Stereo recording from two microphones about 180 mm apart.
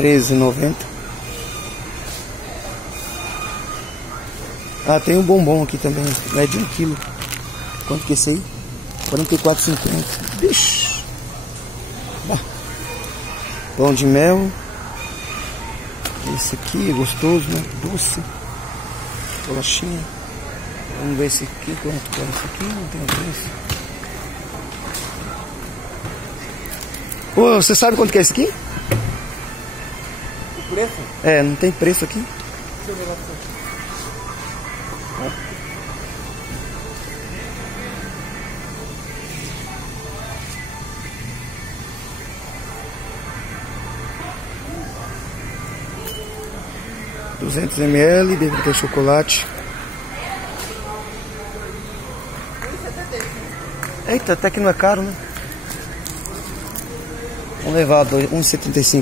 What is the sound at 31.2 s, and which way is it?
Speech, 50° left (ahead or behind).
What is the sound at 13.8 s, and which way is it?
Speech, 45° left (ahead or behind).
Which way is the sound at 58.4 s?
90° left.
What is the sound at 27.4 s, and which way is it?
Speech, 50° left (ahead or behind).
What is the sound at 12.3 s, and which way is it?
Speech, 45° left (ahead or behind).